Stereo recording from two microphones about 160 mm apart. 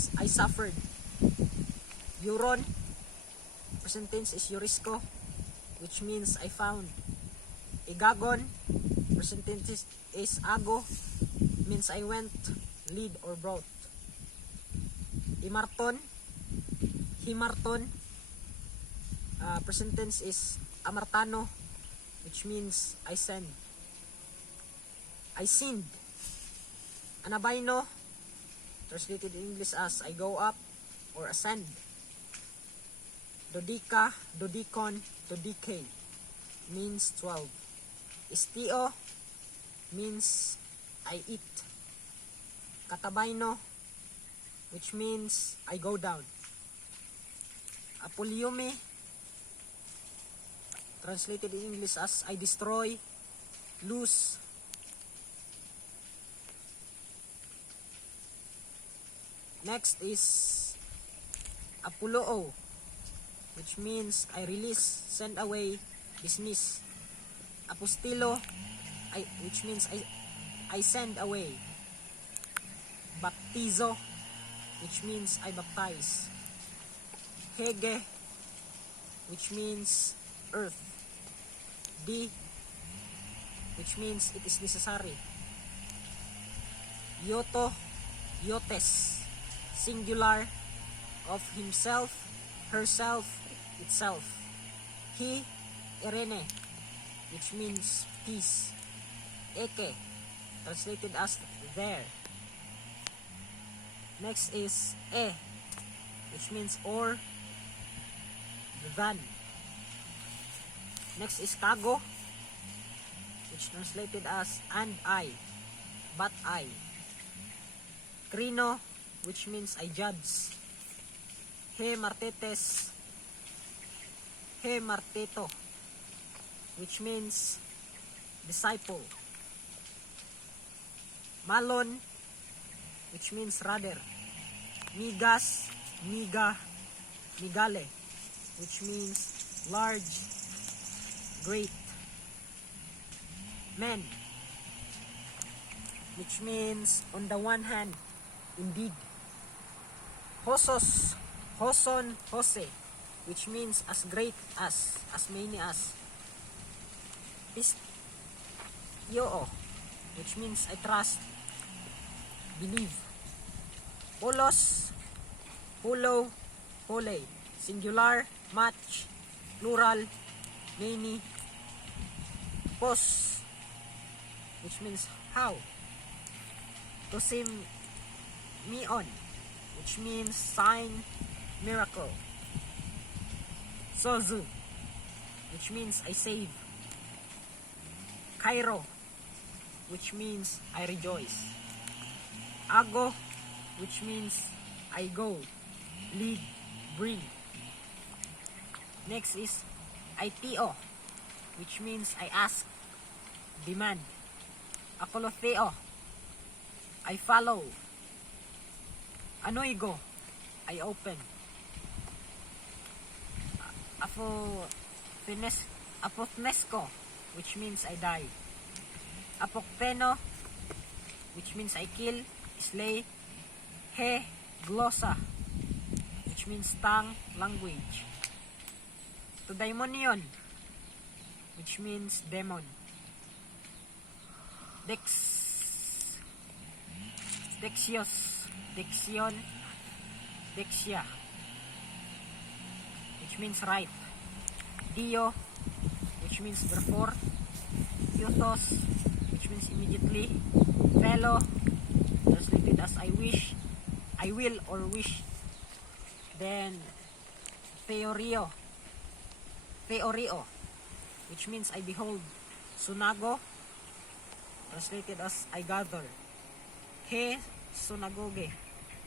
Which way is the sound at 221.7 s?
10° left (ahead or behind).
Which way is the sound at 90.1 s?
30° left (ahead or behind).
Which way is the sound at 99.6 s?
30° left (ahead or behind).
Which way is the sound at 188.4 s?
10° left (ahead or behind).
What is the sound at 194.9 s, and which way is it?
Speech, 10° left (ahead or behind).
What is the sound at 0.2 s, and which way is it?
Speech, 25° left (ahead or behind).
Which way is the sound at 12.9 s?
Centre (ahead or behind).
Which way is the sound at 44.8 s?
25° left (ahead or behind).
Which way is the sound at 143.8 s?
15° left (ahead or behind).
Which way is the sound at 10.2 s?
30° left (ahead or behind).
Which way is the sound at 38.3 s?
25° left (ahead or behind).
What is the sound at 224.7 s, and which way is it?
Speech, 10° left (ahead or behind).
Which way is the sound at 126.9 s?
15° left (ahead or behind).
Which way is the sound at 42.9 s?
25° left (ahead or behind).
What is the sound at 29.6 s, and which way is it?
Speech, 25° left (ahead or behind).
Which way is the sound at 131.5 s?
15° left (ahead or behind).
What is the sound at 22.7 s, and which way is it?
Speech, 25° left (ahead or behind).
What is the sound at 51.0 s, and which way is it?
Speech, 25° left (ahead or behind).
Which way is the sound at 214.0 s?
15° left (ahead or behind).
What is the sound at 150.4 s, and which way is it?
Speech, 25° left (ahead or behind).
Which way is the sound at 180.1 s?
10° left (ahead or behind).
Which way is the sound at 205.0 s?
10° left (ahead or behind).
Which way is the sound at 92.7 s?
25° left (ahead or behind).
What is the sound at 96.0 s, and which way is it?
Speech, 25° left (ahead or behind).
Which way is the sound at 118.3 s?
15° left (ahead or behind).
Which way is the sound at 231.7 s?
10° left (ahead or behind).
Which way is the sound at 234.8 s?
10° left (ahead or behind).